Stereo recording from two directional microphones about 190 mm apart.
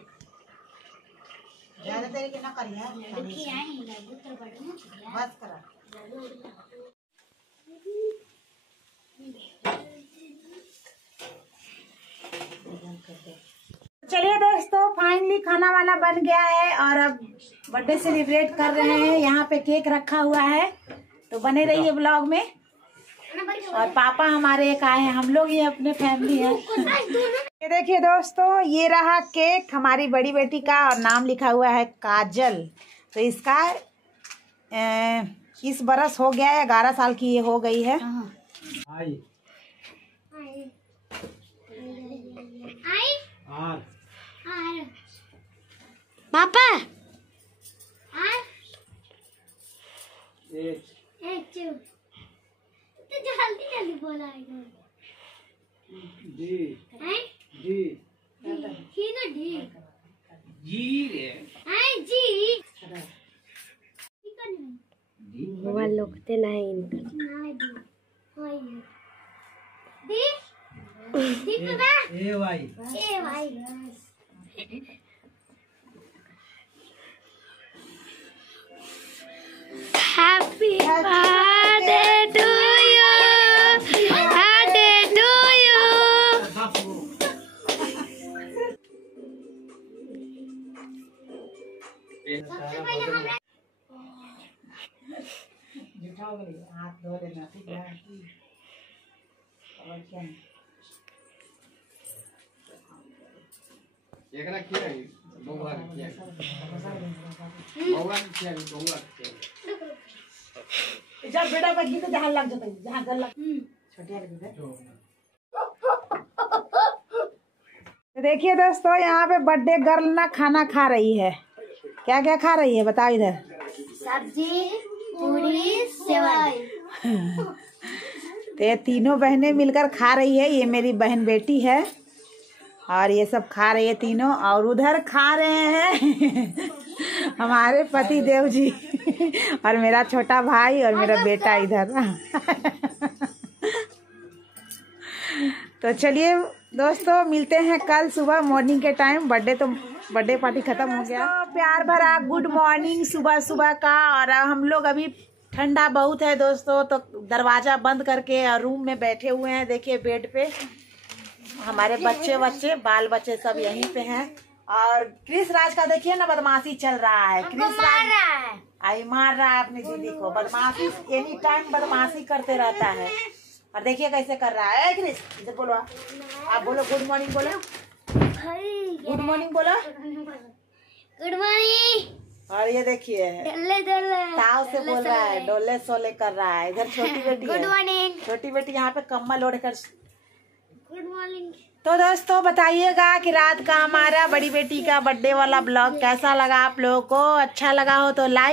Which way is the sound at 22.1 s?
5° right (ahead or behind).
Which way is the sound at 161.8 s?
10° right (ahead or behind).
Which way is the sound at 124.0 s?
10° right (ahead or behind).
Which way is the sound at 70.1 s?
10° right (ahead or behind).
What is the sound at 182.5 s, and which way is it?
A woman's voice, 25° right (ahead or behind).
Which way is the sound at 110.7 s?
15° right (ahead or behind).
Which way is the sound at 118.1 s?
5° right (ahead or behind).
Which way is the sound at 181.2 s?
20° left (ahead or behind).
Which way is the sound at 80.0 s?
5° right (ahead or behind).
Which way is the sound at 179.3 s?
30° right (ahead or behind).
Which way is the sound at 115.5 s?
5° left (ahead or behind).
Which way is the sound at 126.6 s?
Centre (ahead or behind).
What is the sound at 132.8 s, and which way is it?
A woman's voice, centre (ahead or behind).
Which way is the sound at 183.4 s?
20° left (ahead or behind).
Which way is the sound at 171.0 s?
25° right (ahead or behind).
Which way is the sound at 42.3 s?
Centre (ahead or behind).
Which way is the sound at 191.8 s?
5° right (ahead or behind).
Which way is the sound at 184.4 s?
25° right (ahead or behind).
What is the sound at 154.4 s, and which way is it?
A woman's voice, 5° right (ahead or behind).